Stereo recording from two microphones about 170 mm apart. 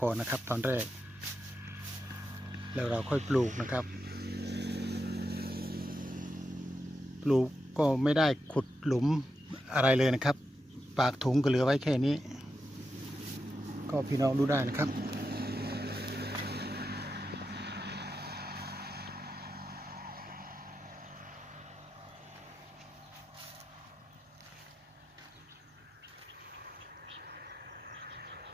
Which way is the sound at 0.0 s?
10° right (ahead or behind).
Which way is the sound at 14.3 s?
15° right (ahead or behind).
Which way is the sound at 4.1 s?
70° right (ahead or behind).